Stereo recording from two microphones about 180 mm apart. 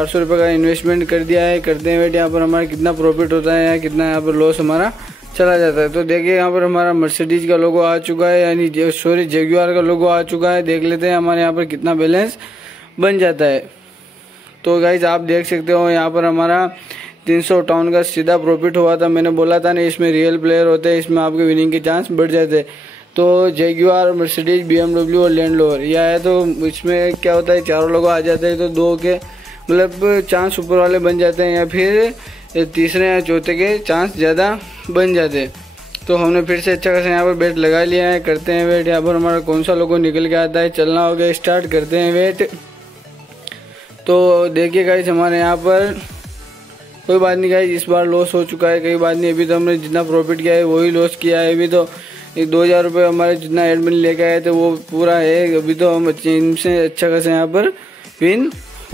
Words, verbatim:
चार सौ रुपये का इन्वेस्टमेंट कर दिया है। करते हैं वेट यहाँ पर हमारा कितना प्रॉफिट होता है या कितना यहाँ पर लॉस हमारा चला जाता है। तो देखिए यहाँ पर हमारा मर्सिडीज का लोगो आ चुका है, यानी सॉरी जगुआर का लोगो आ चुका है। देख लेते हैं हमारे यहाँ पर कितना बैलेंस बन जाता है। तो गाइज आप देख सकते हो यहाँ पर हमारा तीन सौ अट्ठावन का सीधा प्रॉफिट हुआ था। मैंने बोला था ना इसमें रियल प्लेयर होते हैं, इसमें आपके विनिंग के चांस बढ़ जाते हैं। तो जगुआर, मर्सिडीज, बीएमडब्ल्यू और लैंड रोवर यह है। तो इसमें क्या होता है चारों लोग आ जाते हैं तो दो के मतलब चांस ऊपर वाले बन जाते हैं या फिर तीसरे या चौथे के चांस ज़्यादा बन जाते हैं। तो हमने फिर से अच्छा खासा यहाँ पर बेट लगा लिया है। करते हैं वेट यहाँ पर हमारा कौन सा लोगो निकल के आता है। चलना हो गया स्टार्ट, करते हैं वेट। तो देखिए गाइस हमारे यहाँ पर कोई बात नहीं गाइस, इस बार लॉस हो चुका है, कोई बात नहीं। अभी तो हमने जितना प्रॉफिट किया है वही लॉस किया है। अभी तो दो हज़ार रुपये हमारे जितना एड मनी लेके आए थे वो पूरा है। अभी तो हम इनसे अच्छा खासा यहाँ पर विन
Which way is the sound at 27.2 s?
5° right (ahead or behind).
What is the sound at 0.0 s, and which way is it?
A man's voice, 10° right (ahead or behind).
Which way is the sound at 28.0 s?
Centre (ahead or behind).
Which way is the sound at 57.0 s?
10° right (ahead or behind).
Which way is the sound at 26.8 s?
20° right (ahead or behind).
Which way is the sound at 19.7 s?
5° right (ahead or behind).